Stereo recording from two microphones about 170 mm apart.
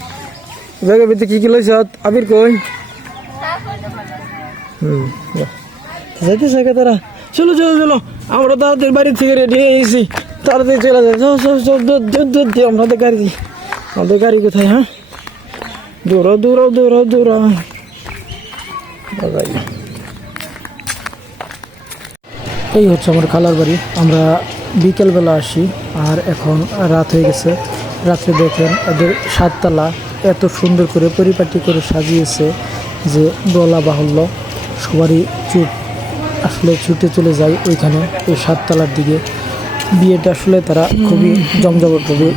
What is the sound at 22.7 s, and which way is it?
Speech, 30° right (ahead or behind).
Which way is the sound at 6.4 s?
35° right (ahead or behind).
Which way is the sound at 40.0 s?
Centre (ahead or behind).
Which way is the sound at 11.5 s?
35° right (ahead or behind).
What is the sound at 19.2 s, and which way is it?
Speech, 20° right (ahead or behind).